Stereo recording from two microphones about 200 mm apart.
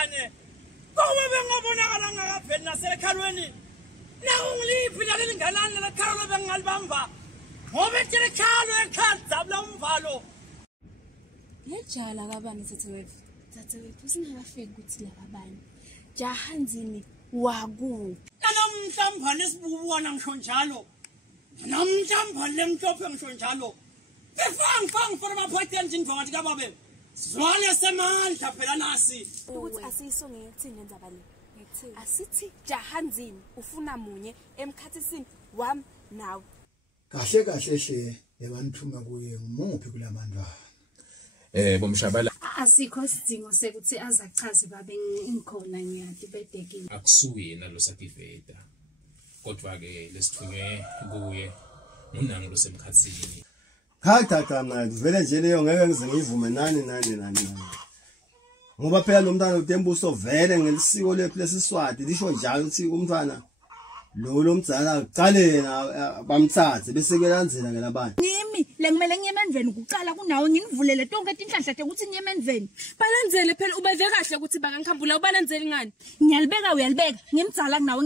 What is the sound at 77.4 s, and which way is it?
Speech, 10° right (ahead or behind).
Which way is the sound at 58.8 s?
15° left (ahead or behind).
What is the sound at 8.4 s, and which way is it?
Speech, 10° right (ahead or behind).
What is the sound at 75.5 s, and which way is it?
Speech, 5° left (ahead or behind).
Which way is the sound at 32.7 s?
5° left (ahead or behind).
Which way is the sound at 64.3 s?
10° left (ahead or behind).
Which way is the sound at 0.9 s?
10° right (ahead or behind).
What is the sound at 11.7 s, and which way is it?
A woman's voice, 20° right (ahead or behind).